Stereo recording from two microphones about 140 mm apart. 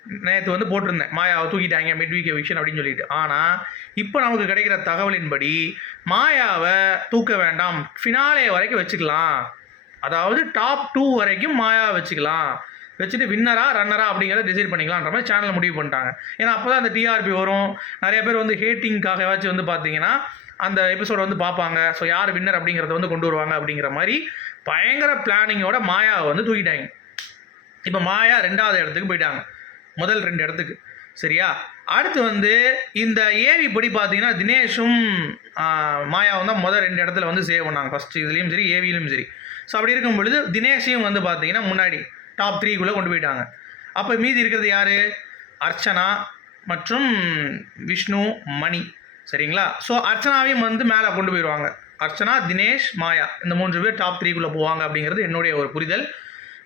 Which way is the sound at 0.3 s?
40° right (ahead or behind).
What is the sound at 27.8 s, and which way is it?
Speech, 45° right (ahead or behind).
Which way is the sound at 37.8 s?
40° right (ahead or behind).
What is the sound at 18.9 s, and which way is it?
A man's voice, 45° right (ahead or behind).